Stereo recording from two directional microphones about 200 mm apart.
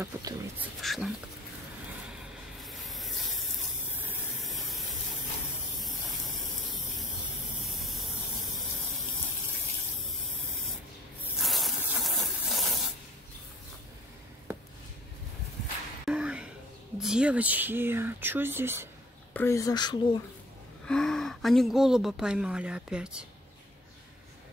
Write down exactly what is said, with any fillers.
запутывается в шланг. Ой, девочки, что здесь произошло? Они голуба поймали опять.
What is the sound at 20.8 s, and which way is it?
Speech, 5° left (ahead or behind).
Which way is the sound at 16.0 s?
5° right (ahead or behind).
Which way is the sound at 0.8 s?
Centre (ahead or behind).